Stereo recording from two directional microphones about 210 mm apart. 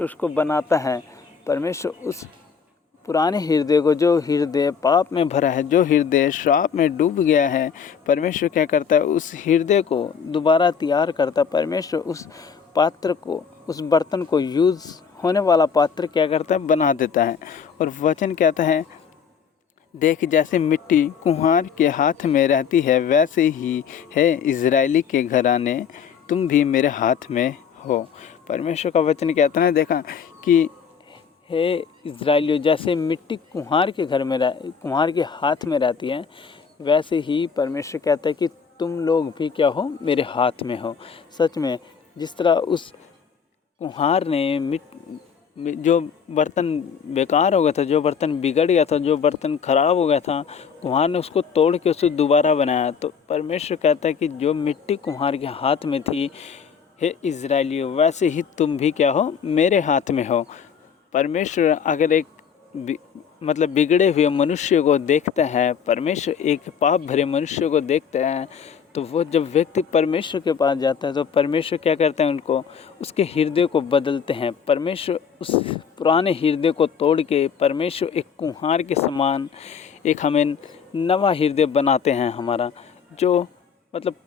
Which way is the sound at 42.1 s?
20° left (ahead or behind).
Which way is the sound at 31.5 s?
25° left (ahead or behind).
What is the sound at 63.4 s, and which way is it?
Speech, 35° left (ahead or behind).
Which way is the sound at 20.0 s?
40° left (ahead or behind).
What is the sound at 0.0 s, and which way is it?
A man's voice, 10° left (ahead or behind).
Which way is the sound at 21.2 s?
35° left (ahead or behind).